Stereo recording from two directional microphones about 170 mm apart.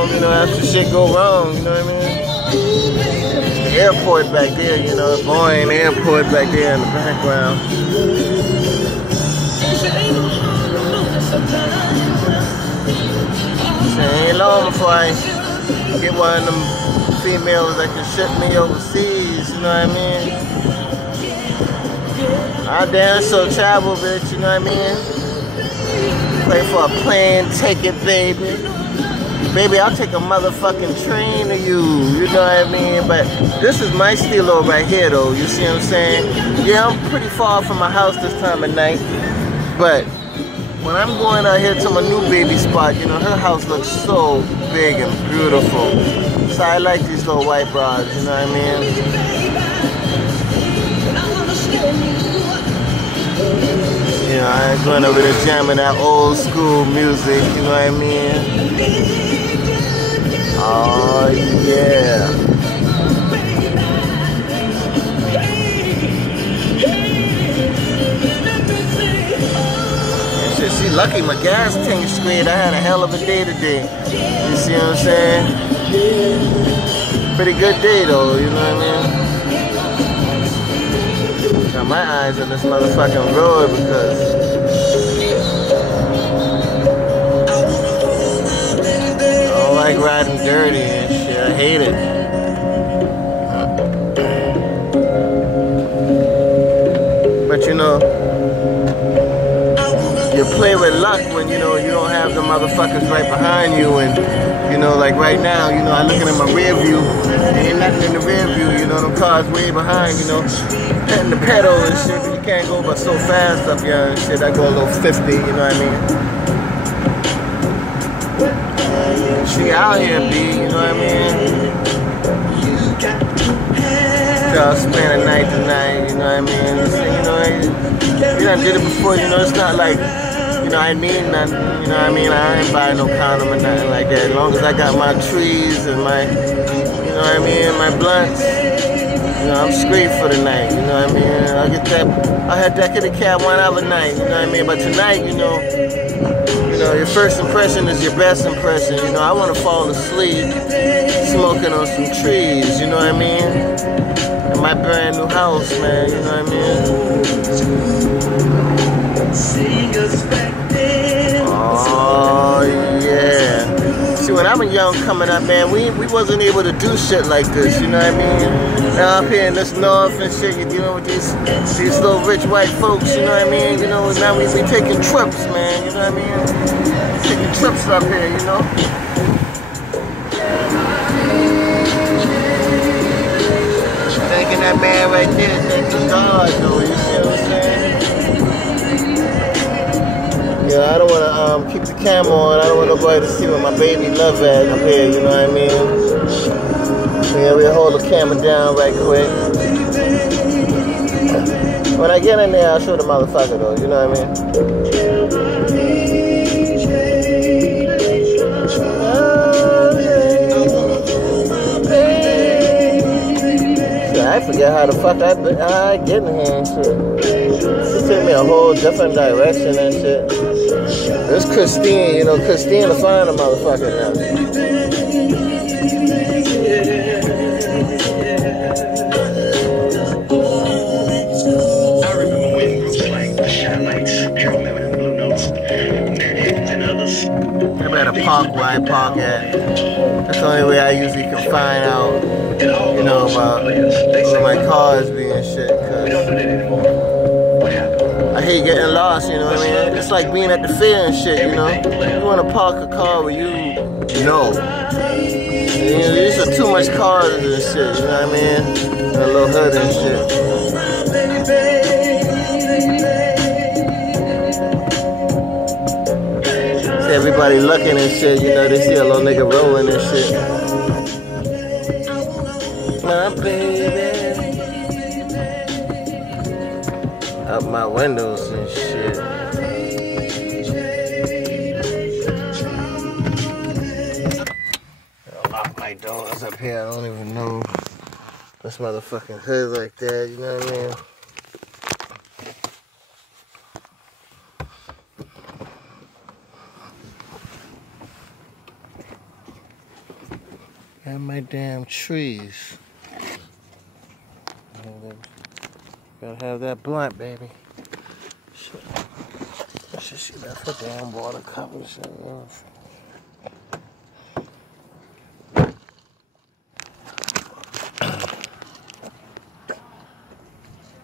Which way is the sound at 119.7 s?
10° left (ahead or behind).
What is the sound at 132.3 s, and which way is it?
Speech, 20° left (ahead or behind).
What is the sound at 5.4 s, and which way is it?
Speech, 5° left (ahead or behind).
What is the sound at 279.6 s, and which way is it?
Music, 25° left (ahead or behind).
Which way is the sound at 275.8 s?
25° left (ahead or behind).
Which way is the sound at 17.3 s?
20° left (ahead or behind).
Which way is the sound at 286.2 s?
25° left (ahead or behind).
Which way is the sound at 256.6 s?
20° left (ahead or behind).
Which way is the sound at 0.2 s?
35° left (ahead or behind).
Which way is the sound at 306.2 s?
20° left (ahead or behind).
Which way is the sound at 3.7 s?
15° left (ahead or behind).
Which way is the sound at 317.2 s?
50° right (ahead or behind).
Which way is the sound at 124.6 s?
15° left (ahead or behind).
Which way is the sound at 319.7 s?
60° right (ahead or behind).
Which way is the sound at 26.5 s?
20° left (ahead or behind).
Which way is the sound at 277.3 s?
20° left (ahead or behind).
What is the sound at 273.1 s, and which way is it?
Music, 30° left (ahead or behind).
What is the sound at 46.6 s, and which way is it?
Speech, 20° left (ahead or behind).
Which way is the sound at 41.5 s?
15° left (ahead or behind).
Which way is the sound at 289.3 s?
25° right (ahead or behind).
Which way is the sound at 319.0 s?
55° right (ahead or behind).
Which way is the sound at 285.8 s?
20° left (ahead or behind).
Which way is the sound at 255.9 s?
30° left (ahead or behind).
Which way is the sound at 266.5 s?
10° left (ahead or behind).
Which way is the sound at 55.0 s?
20° left (ahead or behind).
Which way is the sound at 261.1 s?
15° left (ahead or behind).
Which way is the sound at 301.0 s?
55° left (ahead or behind).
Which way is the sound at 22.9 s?
15° left (ahead or behind).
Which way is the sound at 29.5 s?
20° left (ahead or behind).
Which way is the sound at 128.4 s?
20° left (ahead or behind).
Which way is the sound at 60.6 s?
20° left (ahead or behind).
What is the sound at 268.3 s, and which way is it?
Speech, 35° left (ahead or behind).